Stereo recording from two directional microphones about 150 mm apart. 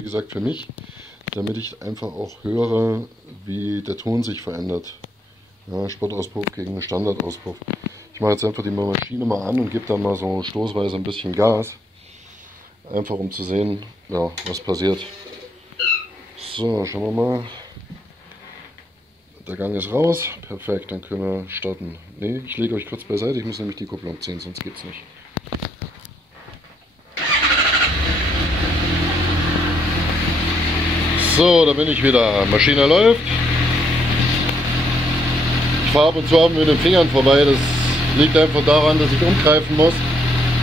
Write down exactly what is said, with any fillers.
wie gesagt, für mich, damit ich einfach auch höre, wie der Ton sich verändert. Ja, Sportauspuff gegen Standardauspuff. Ich mache jetzt einfach die Maschine mal an und gebe dann mal so stoßweise ein bisschen Gas. Einfach um zu sehen, ja, was passiert. So, schauen wir mal. Der Gang ist raus. Perfekt, dann können wir starten. Ne, ich lege euch kurz beiseite, ich muss nämlich die Kupplung ziehen, sonst geht es nicht. So, da bin ich wieder. Maschine läuft. Ich fahre ab und zu mit den Fingern vorbei. Das liegt einfach daran, dass ich umgreifen muss.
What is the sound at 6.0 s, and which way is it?
Speech, 25° right (ahead or behind).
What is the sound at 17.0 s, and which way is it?
Speech, 10° right (ahead or behind).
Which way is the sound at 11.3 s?
20° right (ahead or behind).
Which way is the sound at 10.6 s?
30° right (ahead or behind).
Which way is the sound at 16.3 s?
35° right (ahead or behind).